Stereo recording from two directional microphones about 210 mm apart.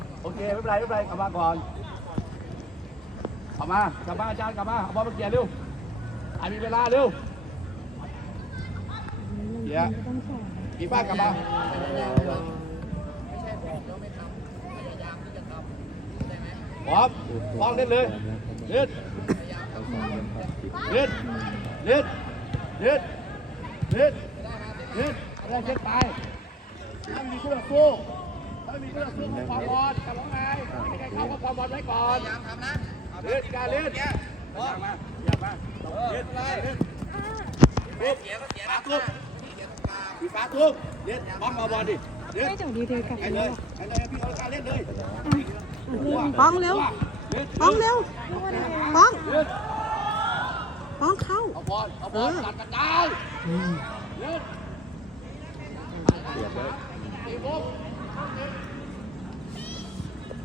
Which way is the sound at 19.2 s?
Centre (ahead or behind).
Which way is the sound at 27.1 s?
40° left (ahead or behind).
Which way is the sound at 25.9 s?
45° left (ahead or behind).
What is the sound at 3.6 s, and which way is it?
Speech, 5° left (ahead or behind).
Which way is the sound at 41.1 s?
35° left (ahead or behind).